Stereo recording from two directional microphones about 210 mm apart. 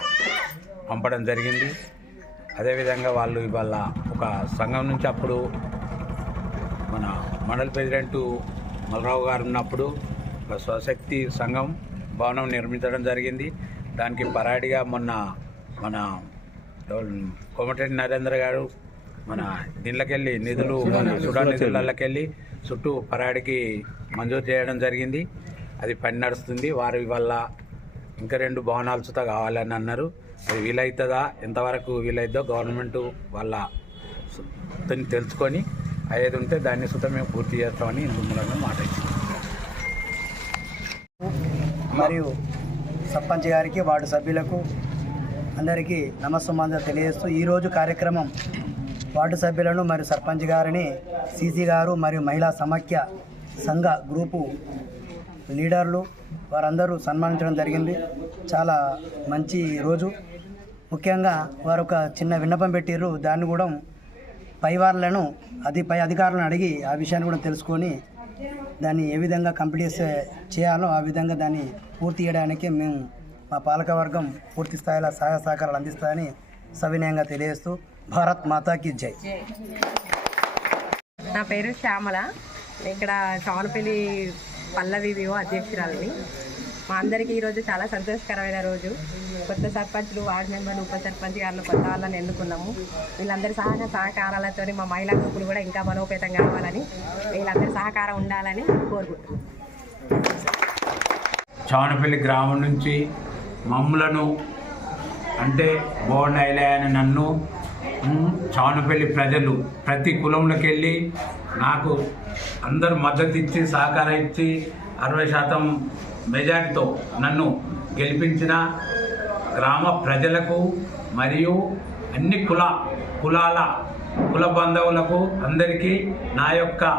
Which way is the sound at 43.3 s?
Centre (ahead or behind).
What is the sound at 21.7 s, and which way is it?
A man's voice, centre (ahead or behind).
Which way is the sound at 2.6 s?
10° right (ahead or behind).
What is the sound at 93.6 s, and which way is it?
Speech, 15° right (ahead or behind).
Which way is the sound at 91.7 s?
40° right (ahead or behind).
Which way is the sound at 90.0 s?
20° left (ahead or behind).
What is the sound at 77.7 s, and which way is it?
A man's voice, 15° right (ahead or behind).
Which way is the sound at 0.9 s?
Centre (ahead or behind).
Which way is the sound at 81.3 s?
Centre (ahead or behind).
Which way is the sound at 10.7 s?
5° right (ahead or behind).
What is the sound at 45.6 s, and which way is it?
A man's voice, 10° right (ahead or behind).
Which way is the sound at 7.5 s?
5° left (ahead or behind).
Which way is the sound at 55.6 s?
10° right (ahead or behind).